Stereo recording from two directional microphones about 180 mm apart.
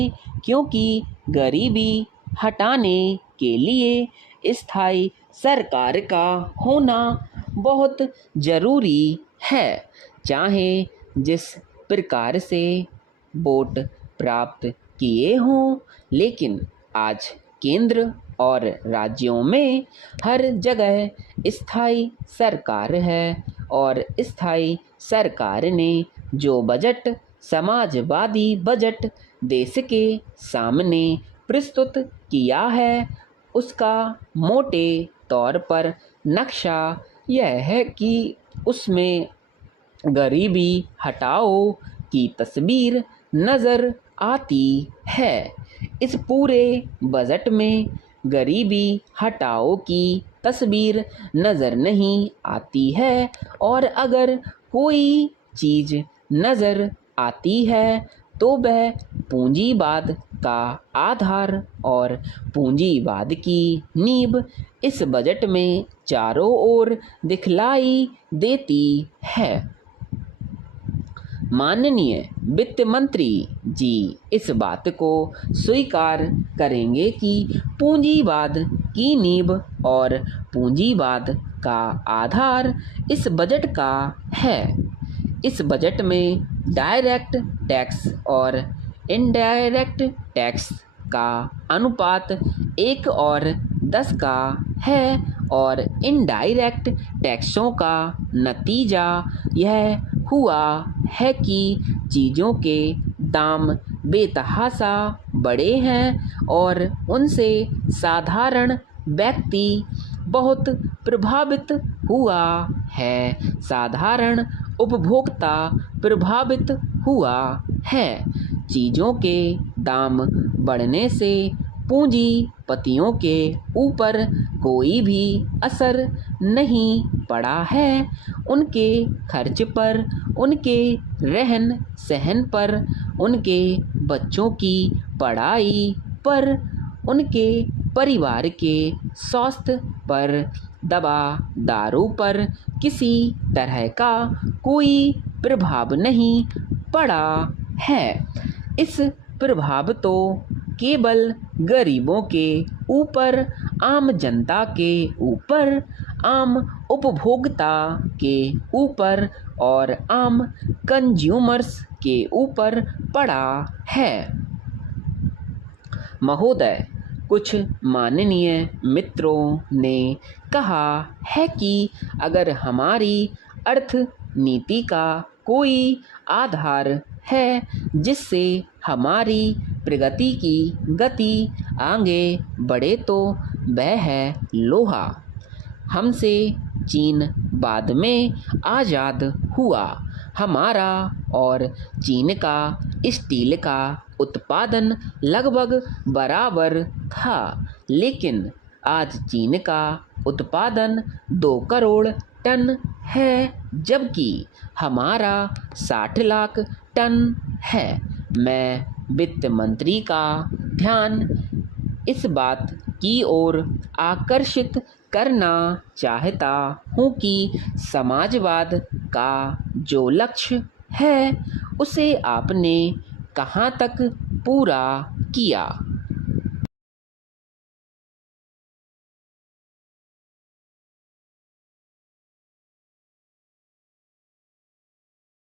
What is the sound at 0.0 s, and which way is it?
A woman's voice, 25° right (ahead or behind).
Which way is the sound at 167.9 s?
45° right (ahead or behind).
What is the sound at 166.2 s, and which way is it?
Speech, 30° right (ahead or behind).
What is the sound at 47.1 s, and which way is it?
Speech, 40° right (ahead or behind).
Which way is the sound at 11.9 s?
40° right (ahead or behind).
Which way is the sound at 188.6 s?
50° right (ahead or behind).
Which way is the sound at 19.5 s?
45° right (ahead or behind).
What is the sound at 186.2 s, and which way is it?
Speech, 50° right (ahead or behind).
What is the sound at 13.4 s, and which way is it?
A woman's voice, 30° right (ahead or behind).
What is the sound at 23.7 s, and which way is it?
Speech, 35° right (ahead or behind).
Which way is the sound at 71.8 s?
30° right (ahead or behind).